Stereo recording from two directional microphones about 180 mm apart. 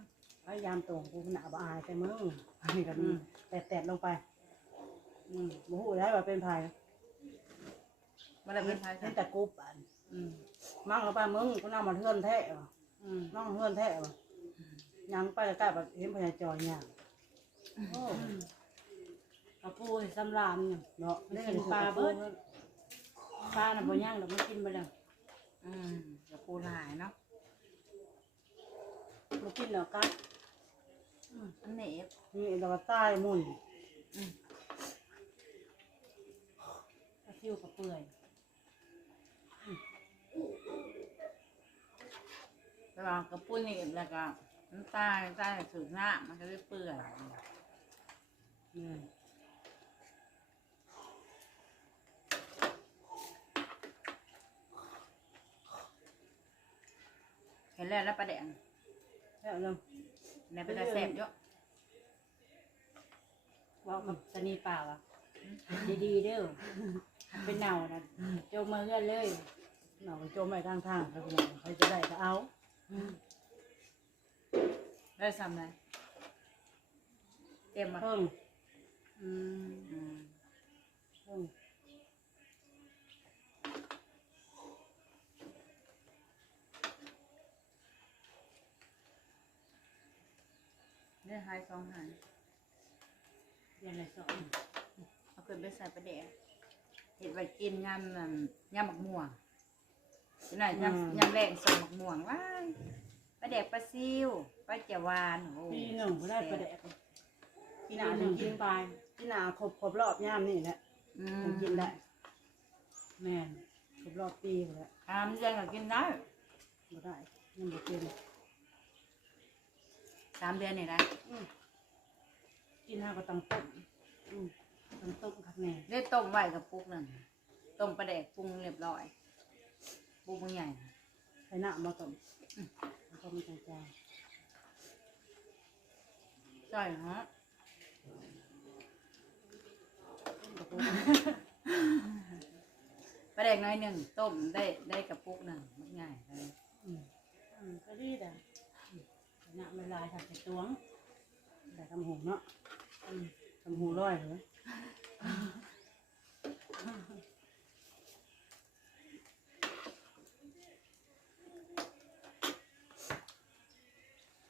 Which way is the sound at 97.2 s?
5° left (ahead or behind).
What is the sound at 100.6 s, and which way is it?
Speech, 5° left (ahead or behind).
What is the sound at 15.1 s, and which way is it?
Speech, 15° right (ahead or behind).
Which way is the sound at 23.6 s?
20° left (ahead or behind).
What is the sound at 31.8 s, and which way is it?
Speech, 5° left (ahead or behind).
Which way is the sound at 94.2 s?
20° left (ahead or behind).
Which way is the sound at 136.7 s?
5° left (ahead or behind).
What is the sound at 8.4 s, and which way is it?
Speech, 5° left (ahead or behind).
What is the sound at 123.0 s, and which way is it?
Speech, 25° left (ahead or behind).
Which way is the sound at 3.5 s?
15° right (ahead or behind).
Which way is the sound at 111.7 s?
Centre (ahead or behind).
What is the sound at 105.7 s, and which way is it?
Speech, 25° left (ahead or behind).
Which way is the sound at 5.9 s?
15° right (ahead or behind).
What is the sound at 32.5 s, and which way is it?
Speech, 15° right (ahead or behind).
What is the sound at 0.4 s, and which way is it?
Speech, 15° right (ahead or behind).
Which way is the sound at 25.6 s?
5° left (ahead or behind).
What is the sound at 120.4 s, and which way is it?
Speech, 5° left (ahead or behind).